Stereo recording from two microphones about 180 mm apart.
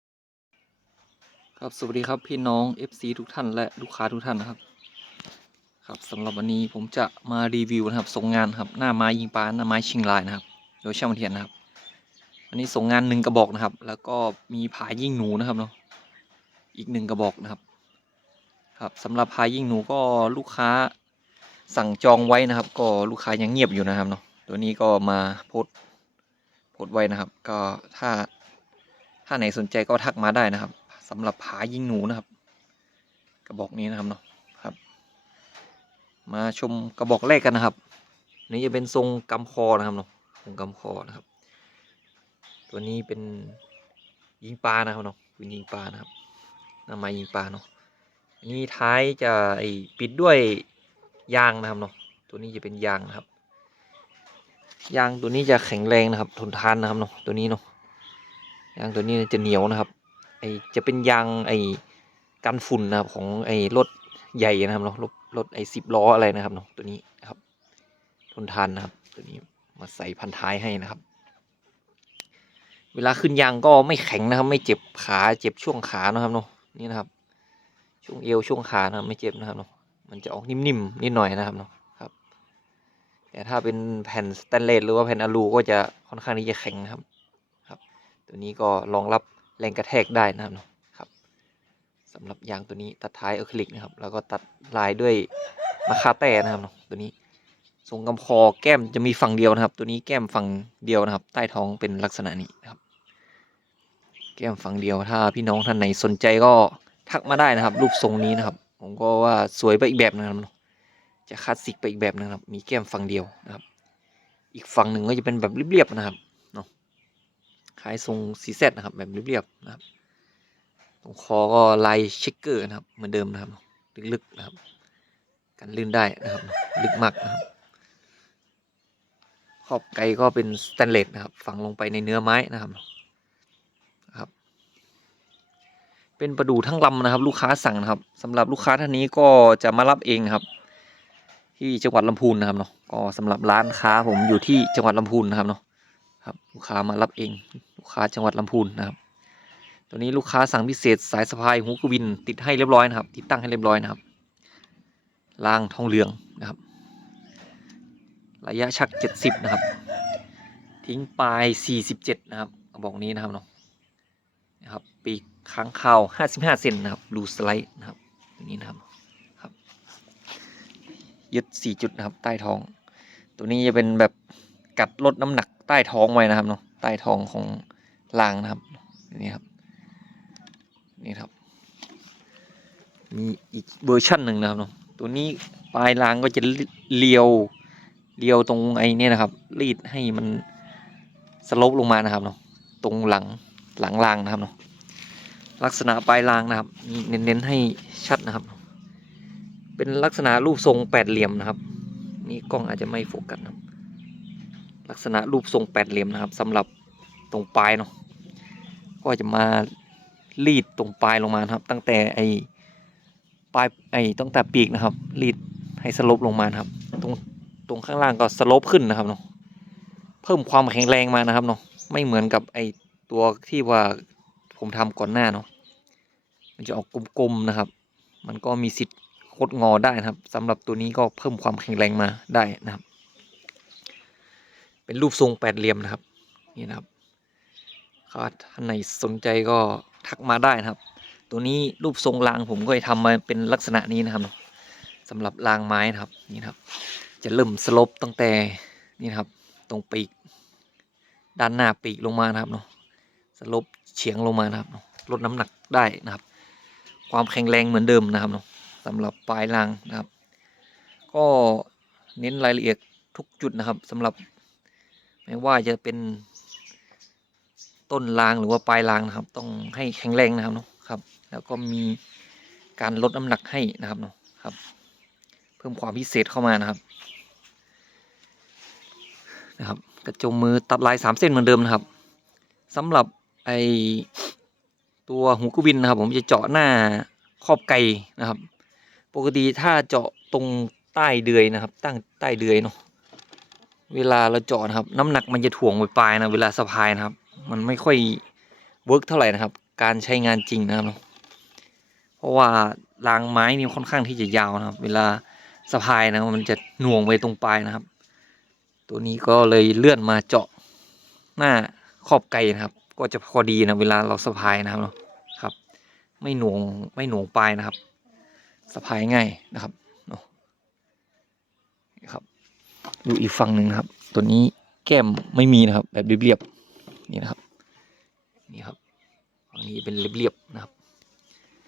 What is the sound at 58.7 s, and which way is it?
Speech, 5° left (ahead or behind).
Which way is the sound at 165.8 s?
Centre (ahead or behind).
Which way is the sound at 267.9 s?
Centre (ahead or behind).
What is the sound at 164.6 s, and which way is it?
Speech, 5° right (ahead or behind).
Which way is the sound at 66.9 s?
5° left (ahead or behind).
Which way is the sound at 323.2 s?
10° right (ahead or behind).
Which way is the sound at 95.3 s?
45° right (ahead or behind).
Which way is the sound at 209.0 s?
5° left (ahead or behind).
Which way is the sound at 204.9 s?
10° left (ahead or behind).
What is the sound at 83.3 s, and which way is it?
Speech, 5° left (ahead or behind).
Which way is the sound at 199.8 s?
5° left (ahead or behind).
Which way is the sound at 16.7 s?
Centre (ahead or behind).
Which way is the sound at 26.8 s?
5° right (ahead or behind).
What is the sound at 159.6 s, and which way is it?
Chicken, 70° right (ahead or behind).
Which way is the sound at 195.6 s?
Centre (ahead or behind).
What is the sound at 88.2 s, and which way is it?
Speech, 5° left (ahead or behind).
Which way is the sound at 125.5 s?
Centre (ahead or behind).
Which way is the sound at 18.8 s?
Centre (ahead or behind).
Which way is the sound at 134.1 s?
Centre (ahead or behind).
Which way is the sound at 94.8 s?
5° left (ahead or behind).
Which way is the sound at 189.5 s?
5° left (ahead or behind).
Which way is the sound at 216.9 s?
20° left (ahead or behind).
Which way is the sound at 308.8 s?
15° right (ahead or behind).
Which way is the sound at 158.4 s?
5° right (ahead or behind).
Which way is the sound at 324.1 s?
25° right (ahead or behind).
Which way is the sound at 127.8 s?
Centre (ahead or behind).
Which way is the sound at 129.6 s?
5° right (ahead or behind).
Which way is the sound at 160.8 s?
10° right (ahead or behind).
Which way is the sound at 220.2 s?
5° left (ahead or behind).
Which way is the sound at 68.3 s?
5° left (ahead or behind).